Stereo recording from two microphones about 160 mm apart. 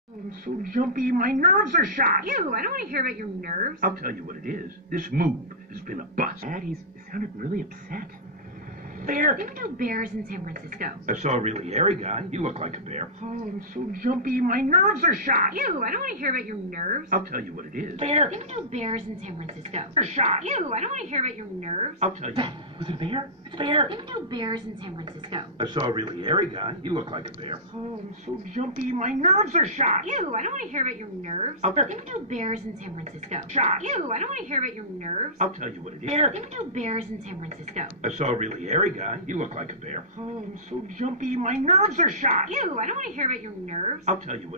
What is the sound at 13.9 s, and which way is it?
Speech, 60° right (ahead or behind).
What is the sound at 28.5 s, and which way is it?
Speech, 50° right (ahead or behind).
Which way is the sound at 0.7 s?
60° right (ahead or behind).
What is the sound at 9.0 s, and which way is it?
Speech, 55° right (ahead or behind).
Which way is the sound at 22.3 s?
35° right (ahead or behind).